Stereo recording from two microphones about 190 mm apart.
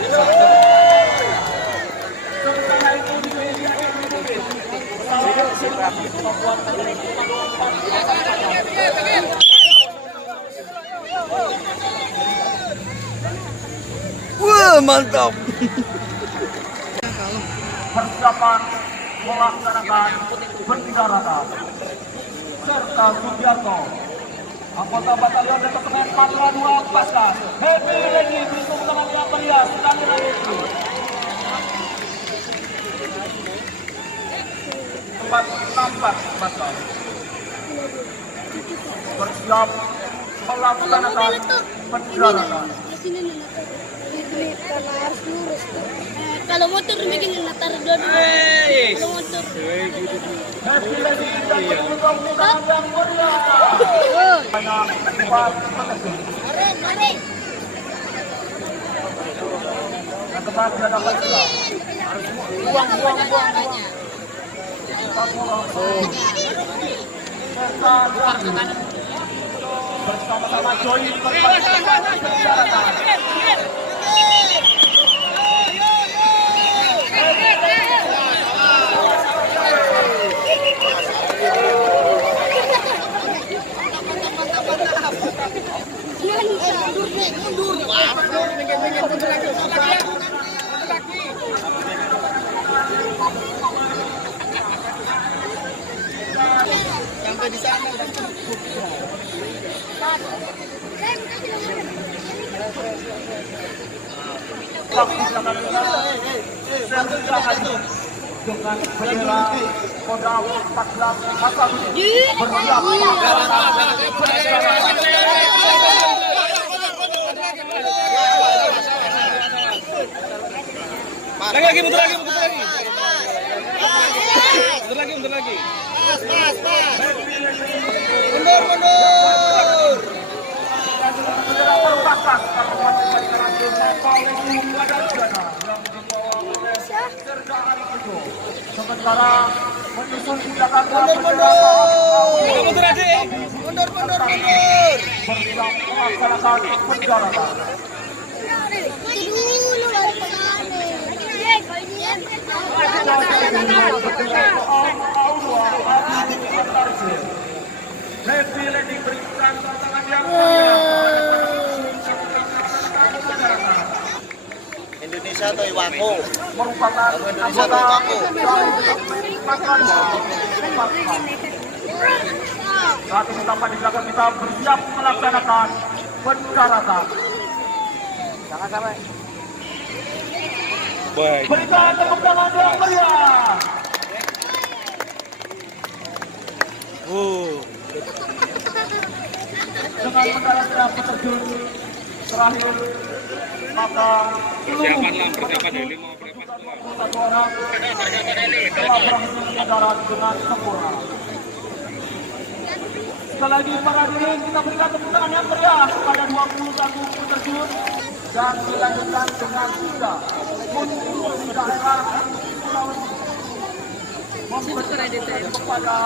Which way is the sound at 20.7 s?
20° left (ahead or behind).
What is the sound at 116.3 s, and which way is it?
Chatter, 40° right (ahead or behind).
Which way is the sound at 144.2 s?
55° right (ahead or behind).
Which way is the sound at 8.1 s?
55° right (ahead or behind).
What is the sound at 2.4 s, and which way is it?
Music, 70° left (ahead or behind).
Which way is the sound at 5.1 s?
45° left (ahead or behind).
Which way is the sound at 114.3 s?
60° right (ahead or behind).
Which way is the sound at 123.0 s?
30° right (ahead or behind).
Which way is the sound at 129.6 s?
65° right (ahead or behind).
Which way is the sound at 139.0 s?
25° left (ahead or behind).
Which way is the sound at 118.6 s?
50° right (ahead or behind).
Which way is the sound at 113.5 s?
35° right (ahead or behind).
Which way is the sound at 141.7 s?
50° right (ahead or behind).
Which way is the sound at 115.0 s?
55° right (ahead or behind).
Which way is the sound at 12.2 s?
45° left (ahead or behind).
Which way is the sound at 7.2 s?
35° left (ahead or behind).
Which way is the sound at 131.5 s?
25° left (ahead or behind).